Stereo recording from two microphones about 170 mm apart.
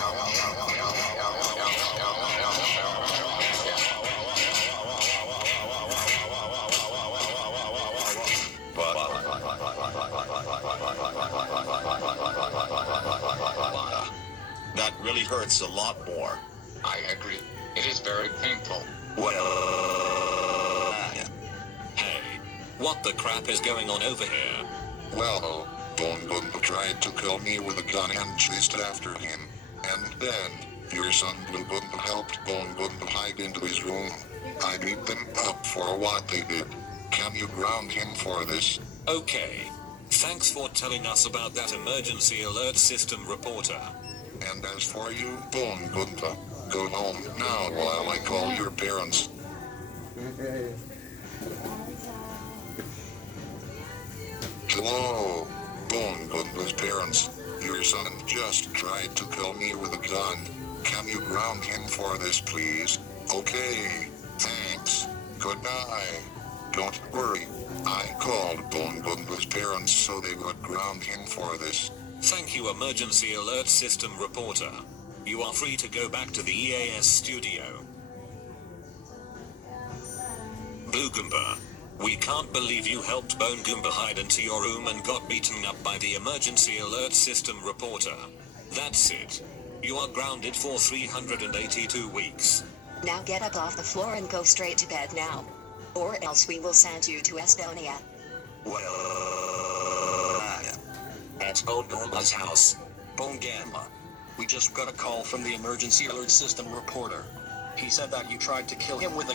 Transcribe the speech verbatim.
That really hurts a lot more. I agree. It is very painful. Well... Hey, what the crap is going on over here? Well, Don Bunda tried to kill me with a gun and chased after him. And then, your son Blue Bunda helped Don Bunda hide into his room. I beat them up for what they did. Can you ground him for this? Okay. Thanks for telling us about that emergency alert system, reporter. And as for you, Don Bunda, go home now while I call your parents. Hello, Don Bunda's parents. Your son just tried to kill me with a gun. Can you ground him for this, please? Okay, thanks. Goodbye. Don't worry. I called Don Bunda's parents so they would ground him for this. Thank you, emergency alert system reporter. You are free to go back to the E A S studio. Blue Goomba, we can't believe you helped Bone Goomba hide into your room and got beaten up by the emergency alert system reporter. That's it. You are grounded for three hundred eighty-two weeks. Now get up off the floor and go straight to bed now. Or else we will send you to Estonia. Well... At Bone Goomba's house. Bone Gamma. We just got a call from the emergency alert system reporter. He said that you tried to kill him with a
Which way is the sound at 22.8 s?
30° left (ahead or behind).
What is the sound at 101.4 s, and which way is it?
Speech, 30° left (ahead or behind).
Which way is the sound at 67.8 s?
30° left (ahead or behind).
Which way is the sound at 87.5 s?
30° left (ahead or behind).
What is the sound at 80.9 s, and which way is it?
Speech, 30° left (ahead or behind).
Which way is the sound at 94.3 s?
30° left (ahead or behind).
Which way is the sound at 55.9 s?
30° left (ahead or behind).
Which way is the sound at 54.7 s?
30° left (ahead or behind).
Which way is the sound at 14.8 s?
30° left (ahead or behind).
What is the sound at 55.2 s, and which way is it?
Music, 30° left (ahead or behind).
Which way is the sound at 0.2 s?
25° left (ahead or behind).